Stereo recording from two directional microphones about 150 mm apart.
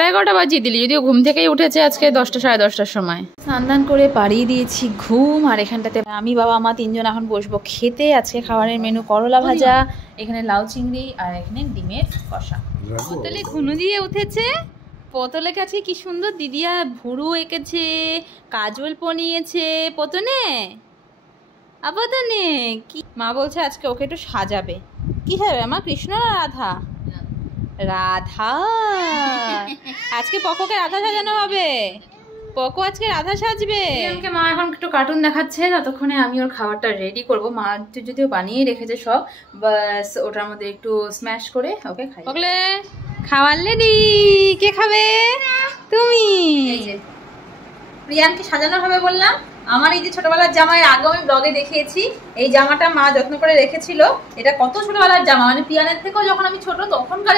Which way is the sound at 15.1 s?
10° right (ahead or behind).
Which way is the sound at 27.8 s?
10° right (ahead or behind).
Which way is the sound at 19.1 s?
10° right (ahead or behind).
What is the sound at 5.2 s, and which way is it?
A woman's voice, 10° right (ahead or behind).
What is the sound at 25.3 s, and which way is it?
A woman's voice, 25° left (ahead or behind).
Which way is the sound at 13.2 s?
Centre (ahead or behind).